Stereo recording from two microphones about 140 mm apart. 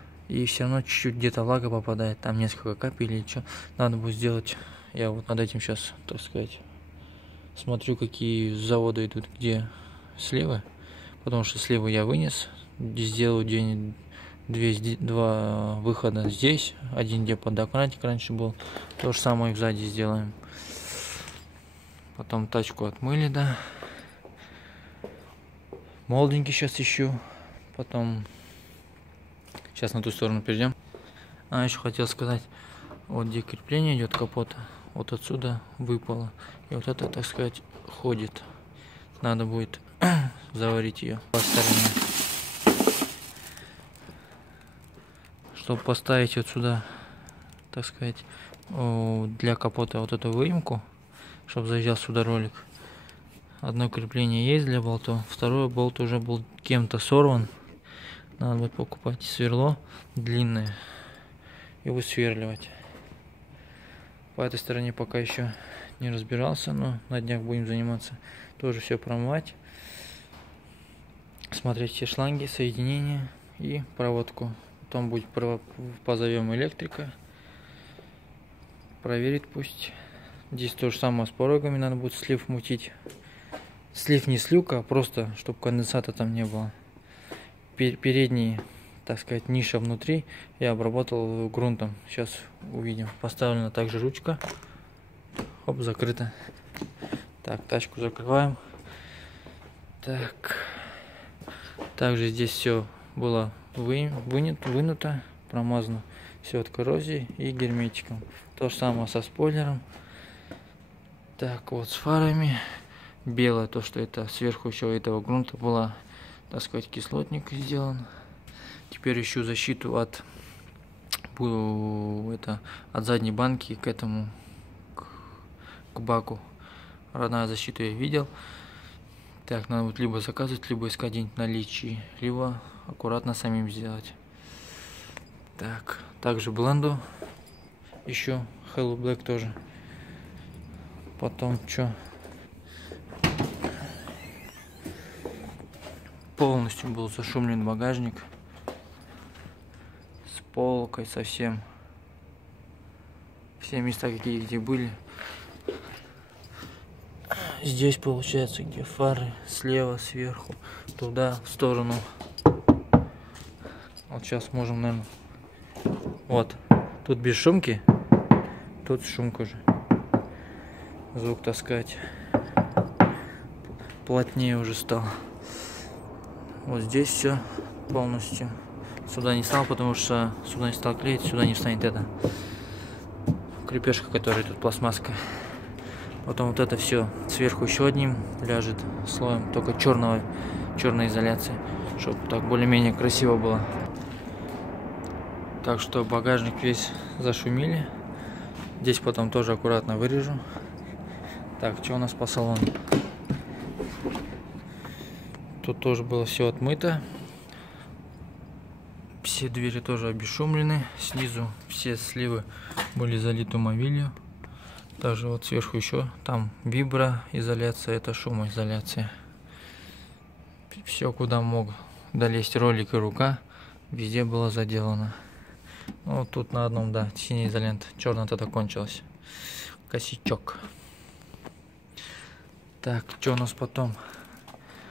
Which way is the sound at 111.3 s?
5° right (ahead or behind).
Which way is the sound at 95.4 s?
20° right (ahead or behind).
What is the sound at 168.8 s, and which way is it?
Speech, 10° right (ahead or behind).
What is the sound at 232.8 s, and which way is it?
Speech, 5° right (ahead or behind).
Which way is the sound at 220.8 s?
15° left (ahead or behind).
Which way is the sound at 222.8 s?
10° right (ahead or behind).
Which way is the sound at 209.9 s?
15° right (ahead or behind).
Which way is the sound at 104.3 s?
10° right (ahead or behind).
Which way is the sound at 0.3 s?
25° right (ahead or behind).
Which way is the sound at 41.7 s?
45° right (ahead or behind).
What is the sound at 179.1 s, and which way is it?
Speech, 10° right (ahead or behind).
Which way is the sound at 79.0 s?
10° right (ahead or behind).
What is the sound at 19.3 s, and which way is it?
Speech, 15° right (ahead or behind).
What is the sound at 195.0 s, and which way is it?
Speech, 5° right (ahead or behind).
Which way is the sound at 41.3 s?
30° right (ahead or behind).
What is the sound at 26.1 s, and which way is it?
Speech, 10° right (ahead or behind).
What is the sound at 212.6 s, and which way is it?
Speech, 10° left (ahead or behind).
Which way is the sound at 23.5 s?
10° right (ahead or behind).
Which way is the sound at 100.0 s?
15° right (ahead or behind).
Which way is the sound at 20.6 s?
20° right (ahead or behind).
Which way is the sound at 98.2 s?
10° left (ahead or behind).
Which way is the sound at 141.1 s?
10° right (ahead or behind).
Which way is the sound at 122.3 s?
Centre (ahead or behind).